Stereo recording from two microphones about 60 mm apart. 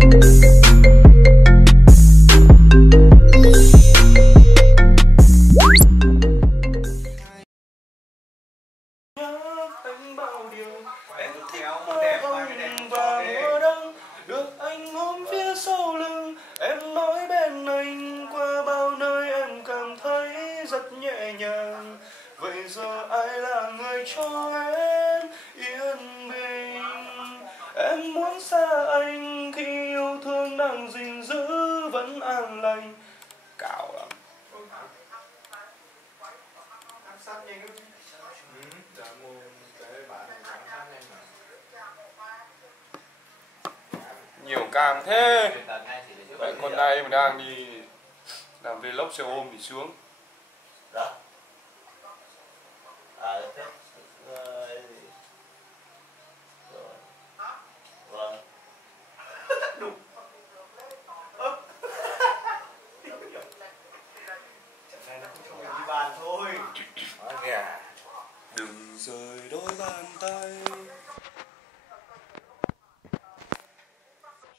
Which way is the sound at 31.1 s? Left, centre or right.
Centre.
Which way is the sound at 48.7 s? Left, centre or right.
Centre.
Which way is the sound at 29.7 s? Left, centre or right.
Left.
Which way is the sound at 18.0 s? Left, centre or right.
Centre.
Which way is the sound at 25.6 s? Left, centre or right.
Centre.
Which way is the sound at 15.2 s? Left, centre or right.
Centre.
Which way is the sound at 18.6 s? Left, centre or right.
Centre.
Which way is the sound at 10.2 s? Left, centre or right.
Left.